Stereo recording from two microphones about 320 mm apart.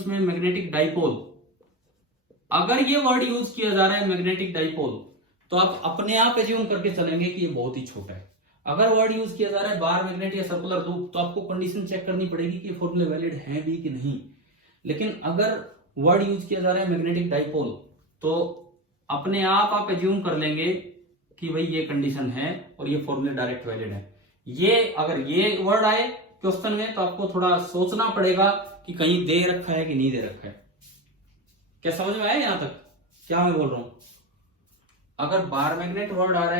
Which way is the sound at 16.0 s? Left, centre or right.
Right.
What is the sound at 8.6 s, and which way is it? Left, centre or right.
A man's voice, right.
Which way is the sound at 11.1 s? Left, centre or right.
Right.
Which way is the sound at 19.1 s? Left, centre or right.
Centre.